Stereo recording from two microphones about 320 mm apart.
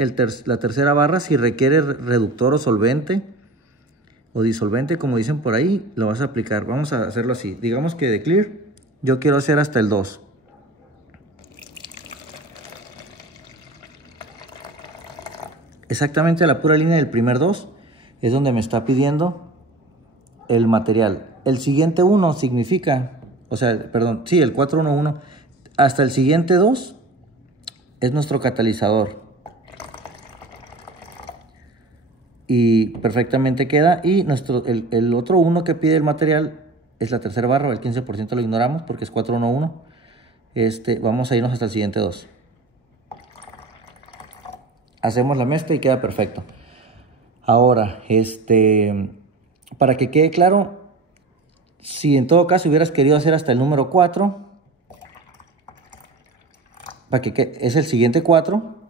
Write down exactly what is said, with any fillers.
El ter la tercera barra, si requiere reductor o solvente o disolvente, como dicen por ahí, lo vas a aplicar. Vamos a hacerlo así. Digamos que de clear, yo quiero hacer hasta el dos. Exactamente a la pura línea del primer dos es donde me está pidiendo el material. El siguiente uno significa, o sea, perdón, sí, el cuatro uno uno, hasta el siguiente dos es nuestro catalizador. Y perfectamente queda. Y nuestro, el, el otro uno que pide el material es la tercera barra, el quince por ciento lo ignoramos porque es cuatro uno uno. Este, vamos a irnos hasta el siguiente dos. Hacemos la mezcla y queda perfecto. Ahora, este, para que quede claro, si en todo caso hubieras querido hacer hasta el número cuatro, para que quede, es el siguiente cuatro,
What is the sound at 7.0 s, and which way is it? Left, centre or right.
Speech, right.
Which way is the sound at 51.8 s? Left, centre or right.
Centre.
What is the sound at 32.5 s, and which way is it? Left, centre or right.
Speech, centre.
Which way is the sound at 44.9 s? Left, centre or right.
Centre.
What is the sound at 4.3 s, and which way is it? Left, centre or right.
Speech, centre.